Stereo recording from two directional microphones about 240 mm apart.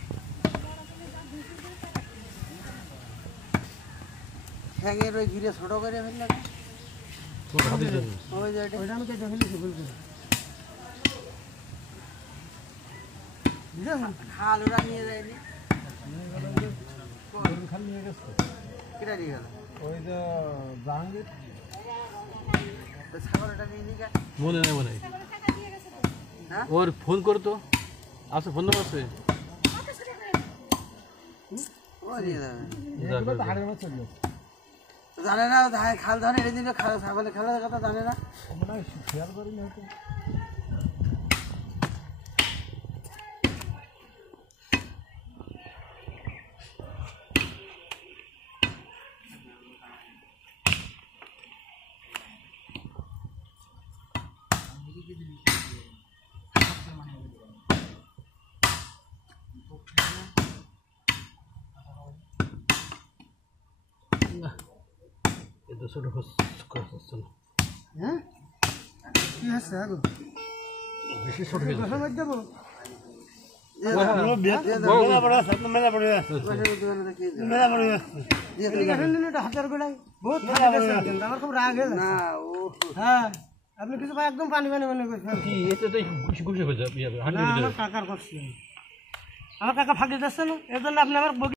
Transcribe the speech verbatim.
ঠ্যাঙের ওই ঘিরে ছোট করে ফেললে ওই যে ওইটা আমি কেটে ফেলেছি ভুল করে খাল ওরা নিয়ে যায়নি খাল নিয়ে গেছে কেটা নিয়ে গেল ওই যে জাহাঙ্গীর ছাগলটা নিয়ে নিয়ে গেছে মনে নেই মনে ওর ফোন করতো আছে ফোন নম্বর আছে ও নিয়ে যাবে হাড়ের মতো চললো জানে না খাল ধান এনে দিলে ছাগলে খেলার কথা জানে না মনে হয় খেয়াল করি না হয়তো itu sudah kosong. Ya? Biasa aku. Bisa sudah. Bisa aja bu. Kalau biasa, mana pada satu mana pada. Mana pada. Ini kan ini udah hajar gulai. बहुत ঠান্ডা আছে আমার খুব রাগ হয়ে না ও হ্যাঁ আপনি কিছু ভাই একদম পানি পানি মনে করছেন কি এটা তো খুশি খুশি হয়ে যাবে হাঁটি আমার কাকার করছি আমার কাকা ফাঁকি দিচ্ছে না এজন্য আপনি আমার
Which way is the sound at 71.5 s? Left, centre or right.
Centre.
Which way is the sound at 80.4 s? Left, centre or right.
Left.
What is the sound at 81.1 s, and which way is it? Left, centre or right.
A man's voice, centre.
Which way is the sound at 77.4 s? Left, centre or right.
Left.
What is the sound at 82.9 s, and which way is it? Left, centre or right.
A man's voice, centre.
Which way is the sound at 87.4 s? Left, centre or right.
Centre.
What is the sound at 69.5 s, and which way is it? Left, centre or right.
A man's voice, centre.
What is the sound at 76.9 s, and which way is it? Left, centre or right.
Speech, left.